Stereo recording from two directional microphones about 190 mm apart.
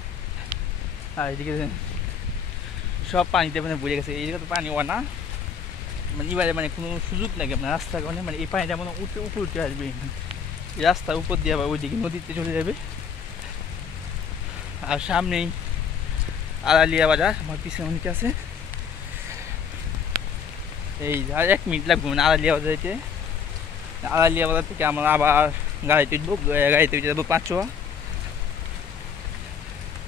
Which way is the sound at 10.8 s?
Centre (ahead or behind).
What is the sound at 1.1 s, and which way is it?
Speech, 10° left (ahead or behind).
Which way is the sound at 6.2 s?
5° right (ahead or behind).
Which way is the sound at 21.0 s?
15° right (ahead or behind).